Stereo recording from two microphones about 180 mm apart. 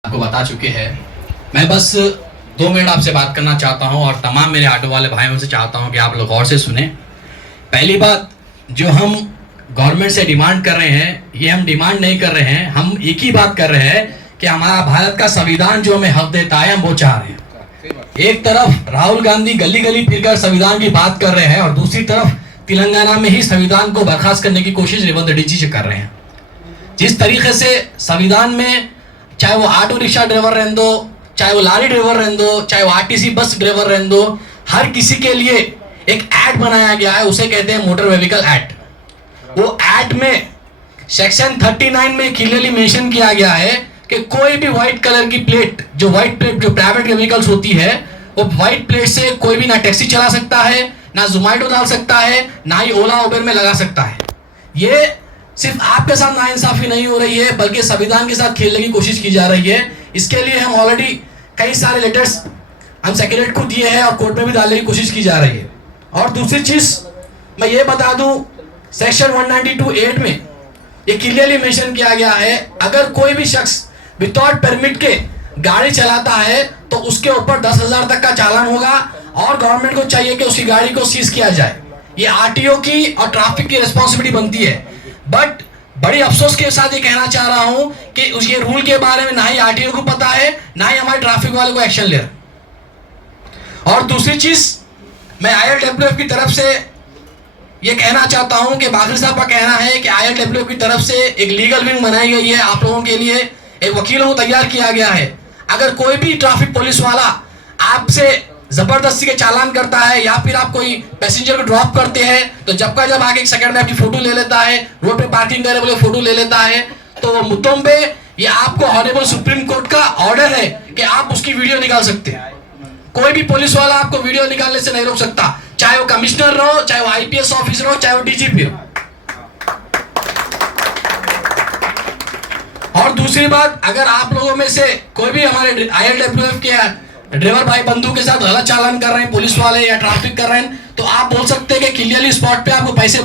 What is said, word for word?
आपको बता चुके हैं। मैं बस दो मिनट आपसे बात करना चाहता हूं और तमाम मेरे ऑटो वाले भाइयों से चाहता हूं कि आप लोग गौर से सुने। पहली बात, जो हम गवर्नमेंट से डिमांड कर रहे हैं, ये हम डिमांड नहीं कर रहे हैं, हम एक ही बात कर रहे हैं कि हमारा भारत का संविधान जो हमें हक देता है हम वो चाह रहे हैं। एक तरफ राहुल गांधी गली गली फिरकर संविधान की बात कर रहे हैं और दूसरी तरफ तेलंगाना में ही संविधान को बर्खास्त करने की कोशिश रेवंत रेड्डी जी कर रहे हैं। जिस तरीके से संविधान में, चाहे वो ऑटो रिक्शा ड्राइवर रहने दो, चाहे वो लारी ड्राइवर रहने दो, चाहे वो आरटीसी बस ड्राइवर रहने दो, हर किसी के लिए एक एक्ट बनाया गया है, उसे कहते हैं मोटर व्हीकल एक्ट। वो एक्ट में सेक्शन उनतालीस में क्लियरली मेंशन किया गया है कि कोई भी व्हाइट कलर की प्लेट, जो व्हाइट प्लेट जो प्राइवेट व्हीकल्स होती है, वो व्हाइट प्लेट से कोई भी ना टैक्सी चला सकता है, ना जोमैटो डाल सकता है, ना ही ओला उबर में लगा सकता है। ये सिर्फ आपके साथ नाइंसाफी नहीं हो रही है, बल्कि संविधान के साथ खेलने की कोशिश की जा रही है। इसके लिए हम ऑलरेडी कई सारे लेटर्स हम सेक्रेटरीट को दिए हैं और कोर्ट में भी डालने की कोशिश की जा रही है। और दूसरी चीज मैं ये बता दूं, सेक्शन एक सौ बानवे एट में ये क्लियरली मेंशन किया गया है, अगर कोई भी शख्स विदाउट परमिट के गाड़ी चलाता है तो उसके ऊपर दस हजार तक का चालान होगा और गवर्नमेंट को चाहिए कि उसकी गाड़ी को सीज किया जाए। ये आरटीओ की और ट्रैफिक की रिस्पॉन्सिबिलिटी बनती है। बट बड़ी अफसोस के साथ ये कहना चाह रहा हूं कि उसके रूल के बारे में ना ही आरटीओ को पता है, ना ही हमारे ट्रैफिक वाले को एक्शन ले रहे। और दूसरी चीज, मैं आई एल डब्ल्यू एफ की तरफ से ये कहना चाहता हूं कि बाखरी साहब का कहना है कि आई एल डब्ल्यू एफ की तरफ से एक लीगल विंग बनाई गई है, आप लोगों के लिए एक वकीलों को तैयार किया गया है। अगर कोई भी ट्रैफिक पुलिस वाला आपसे जबरदस्ती के चालान करता है या फिर आप कोई पैसेंजर को ड्रॉप करते हैं, तो जब का जब आगे एक सेकंड में आपकी फोटो ले लेता है, रोड पे पार्किंग करे बोले फोटो ले लेता है, तो मुद्दों पे ये आपको ऑनरेबल सुप्रीम कोर्ट का ऑर्डर है कि आप उसकी वीडियो निकाल सकते हैं। कोई भी पुलिस वाला आपको वीडियो निकालने से नहीं रोक सकता, चाहे वो कमिश्नर हो, चाहे वो आईपीएस ऑफिसर हो, चाहे वो डीजीपी हो। और दूसरी बात, अगर आप लोगों में से कोई भी हमारे आई एल डब्ल्यू एफ के ड्राइवर भाई बंधु के साथ गलत चालान कर रहे हैं पुलिस वाले या ट्रैफिक कर रहे हैं, तो आप बोल सकते हैं कि क्लियरली स्पॉट पे आपको पैसे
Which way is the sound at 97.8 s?
90° left.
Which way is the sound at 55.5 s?
50° left (ahead or behind).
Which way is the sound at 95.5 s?
90° left.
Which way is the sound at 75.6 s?
45° left (ahead or behind).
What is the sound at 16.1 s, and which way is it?
Speech, 50° left (ahead or behind).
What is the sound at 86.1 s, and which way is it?
A man's voice, 85° left.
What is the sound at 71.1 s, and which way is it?
Speech, 50° left (ahead or behind).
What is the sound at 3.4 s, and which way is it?
A man's voice, 90° left.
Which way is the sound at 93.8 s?
75° left (ahead or behind).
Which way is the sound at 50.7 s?
65° left (ahead or behind).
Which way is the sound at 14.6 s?
75° left (ahead or behind).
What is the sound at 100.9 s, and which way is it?
Speech, 70° left (ahead or behind).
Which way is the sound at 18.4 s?
55° left (ahead or behind).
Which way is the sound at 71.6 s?
50° left (ahead or behind).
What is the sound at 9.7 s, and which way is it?
Speech, 50° left (ahead or behind).